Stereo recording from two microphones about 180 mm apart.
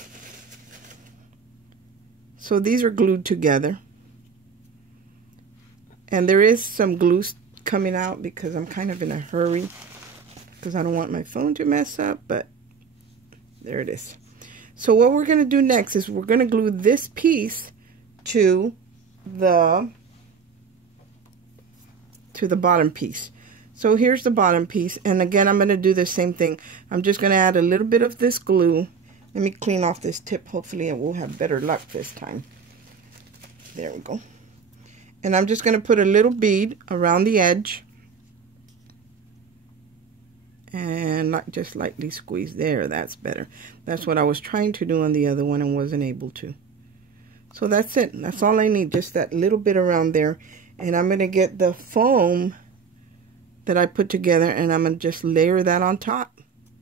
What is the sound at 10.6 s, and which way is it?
Speech, 45° right (ahead or behind).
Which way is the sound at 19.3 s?
50° right (ahead or behind).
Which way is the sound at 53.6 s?
50° right (ahead or behind).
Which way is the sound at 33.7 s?
45° right (ahead or behind).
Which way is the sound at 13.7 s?
45° right (ahead or behind).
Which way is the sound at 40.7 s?
55° right (ahead or behind).